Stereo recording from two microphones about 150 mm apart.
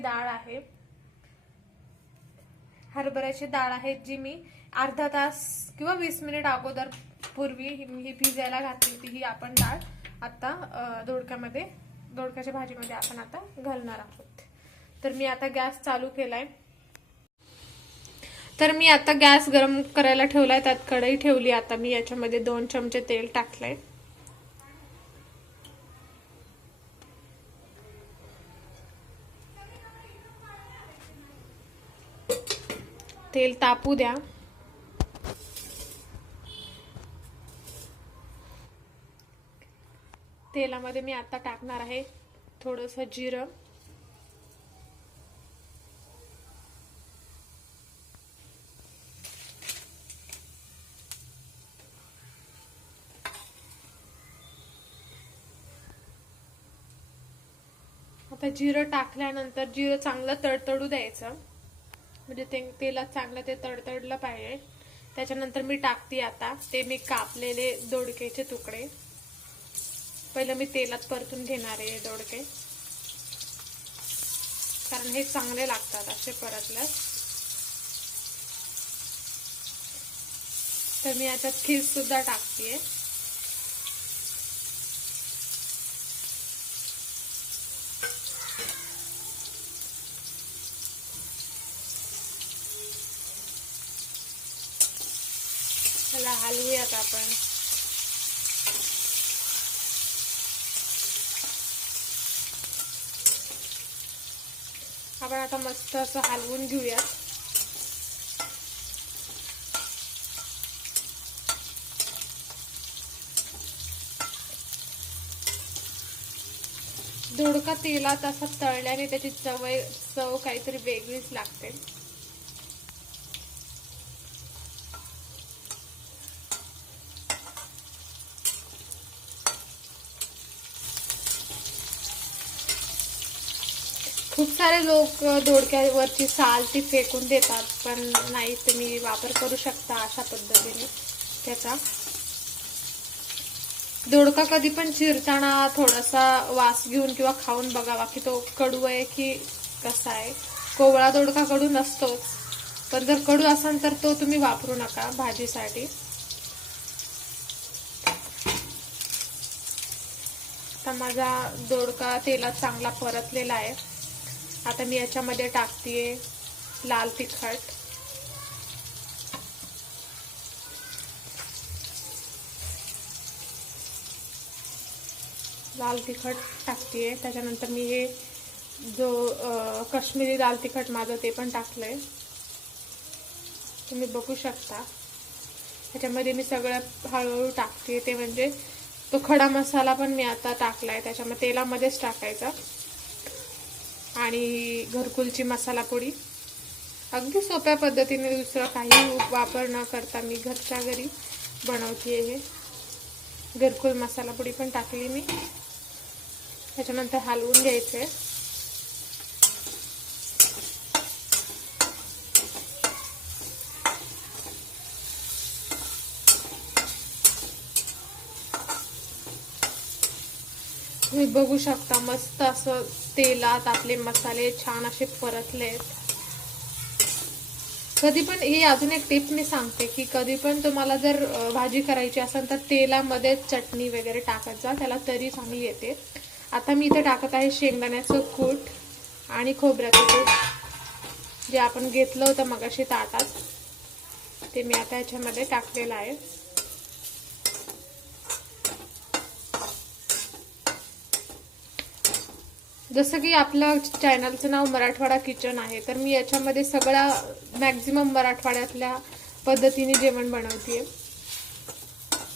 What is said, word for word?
डाळ आहे, हरभऱ्याची डाळ आहे जी मी अर्धा तास किंवा वीस मिनिट अगोदर पूर्वी ही भिजायला घातली होती. ही आपण डाळ आता दोडक्यामध्ये दोडक्याच्या भाजीमध्ये आपण आता घालणार आहोत. तर मी आता गॅस चालू केलाय. तर मी आता गॅस गरम करायला ठेवलाय, त्यात कढई ठेवली. आता मी याच्यामध्ये दोन चमचे तेल टाकलंय. तेल तापू द्या. तेलामध्ये मी आता टाकणार आहे थोडंसं जिरं, आता जिरं टाकल्यानंतर जिरं चांगलं तडतडू द्यायचं, म्हणजे ते तेलात चांगलं ते तडतडलं पाहिजे. त्याच्यानंतर मी टाकते आता ते मी कापलेले दोडक्याचे तुकडे. पहिलं मी तेलात परतून घेणार आहे दोडके, कारण हे चांगले लागतात असे परतल्यास. तर मी याच्यात खीस सुद्धा टाकतेय. त्याला हलवूयात आपण. आपण आता मस्त असं हलवून घेऊयात. दोडका तेलात असा तळल्याने त्याची चव चव काहीतरी वेगळीच लागते. खूप सारे लोक दोडक्यावरची साल ती फेकून देतात, पण नाही, तुम्ही वापर करू शकता अशा पद्धतीने त्याचा. दोडका कधी पण चिरताना थोडासा वास घेऊन किंवा खाऊन बघावा की तो कडू आहे की कसा आहे. कोवळा दोडका कडू नसतोच, पण जर कडू असेल तर तो तुम्ही वापरू नका भाजीसाठी. आता माझा दोडका तेलात चांगला परतलेला आहे. आता मी याच्यामध्ये टाकतेय लाल तिखट, लाल तिखट टाकतेय. त्याच्यानंतर मी हे जो काश्मीरी लाल तिखट माझं ते पण टाकलंय, तुम्ही बघू शकता. त्याच्यामध्ये मी सगळं हळूहळू टाकते, ते म्हणजे तो खडा मसाला पण मी आता टाकलाय त्याच्यामध्ये, तेलामध्येच टाकायचा. आणि घरकुलची मसाला पोडी अगदी सोप्या पद्धतीने, दुसरं काही वापर न करता मी घरच्या घरी बनवते. हे घरकुल मसाला पोडी पण टाकली मी. त्याच्यानंतर हलवून घ्यायचे. तुम्ही बघू शकता मस्त असं तेलात आपले मसाले छान असे परतलेत. कधी पण ही अजून एक टिप मी सांगते की कधी पण तुम्हाला जर भाजी करायची असेल तर तेलामध्ये चटणी वगैरे टाकत जा, त्याला तरी चांगली येते. आता मी इथे टाकत आहे शेंगदाण्याचं कूट आणि खोबऱ्याचं कूट जे आपण घेतलं होतं मगाशी ताटात, ते मी आता याच्यामध्ये टाकलेलं आहे. जसं की आपलं चॅनलचं नाव मराठवाडा किचन आहे, तर मी याच्यामध्ये सगळ्या मॅक्झिमम मराठवाड्यातल्या पद्धतीने जेवण बनवते.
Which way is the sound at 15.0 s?
10° left (ahead or behind).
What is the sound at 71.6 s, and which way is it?
Water tap, centre (ahead or behind).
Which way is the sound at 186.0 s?
5° left (ahead or behind).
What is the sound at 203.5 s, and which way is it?
Speech, centre (ahead or behind).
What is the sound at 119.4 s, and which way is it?
Speech, 5° left (ahead or behind).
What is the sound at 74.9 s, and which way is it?
Frying, centre (ahead or behind).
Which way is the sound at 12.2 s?
25° left (ahead or behind).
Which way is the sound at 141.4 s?
Centre (ahead or behind).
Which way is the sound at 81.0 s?
5° left (ahead or behind).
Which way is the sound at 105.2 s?
Centre (ahead or behind).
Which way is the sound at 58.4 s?
Centre (ahead or behind).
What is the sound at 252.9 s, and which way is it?
Stir, centre (ahead or behind).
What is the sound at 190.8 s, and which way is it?
Speech, centre (ahead or behind).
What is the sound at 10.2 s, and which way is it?
A woman's voice, centre (ahead or behind).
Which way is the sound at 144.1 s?
5° left (ahead or behind).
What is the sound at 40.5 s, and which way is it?
A woman's voice, centre (ahead or behind).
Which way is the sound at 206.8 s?
Centre (ahead or behind).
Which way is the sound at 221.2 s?
Centre (ahead or behind).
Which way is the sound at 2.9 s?
Centre (ahead or behind).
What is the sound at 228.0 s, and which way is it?
Frying, centre (ahead or behind).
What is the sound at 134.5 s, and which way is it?
Speech, 5° left (ahead or behind).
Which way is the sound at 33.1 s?
Centre (ahead or behind).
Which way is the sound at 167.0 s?
Centre (ahead or behind).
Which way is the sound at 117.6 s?
Centre (ahead or behind).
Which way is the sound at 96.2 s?
Centre (ahead or behind).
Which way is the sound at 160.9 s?
Centre (ahead or behind).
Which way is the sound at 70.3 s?
Centre (ahead or behind).